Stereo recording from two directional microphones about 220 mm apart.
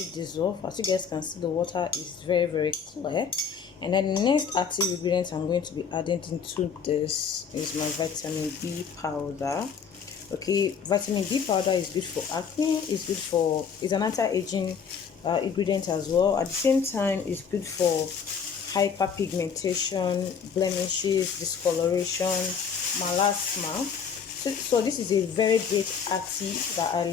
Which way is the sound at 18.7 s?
15° left (ahead or behind).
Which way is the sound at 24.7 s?
20° left (ahead or behind).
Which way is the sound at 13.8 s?
20° left (ahead or behind).